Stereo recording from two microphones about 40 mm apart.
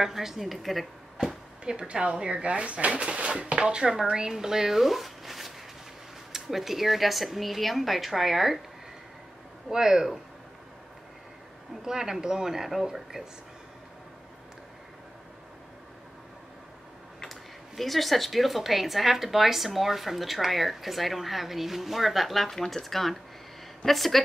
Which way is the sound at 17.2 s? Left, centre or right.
Centre.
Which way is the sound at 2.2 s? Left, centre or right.
Right.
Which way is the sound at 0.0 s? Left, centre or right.
Centre.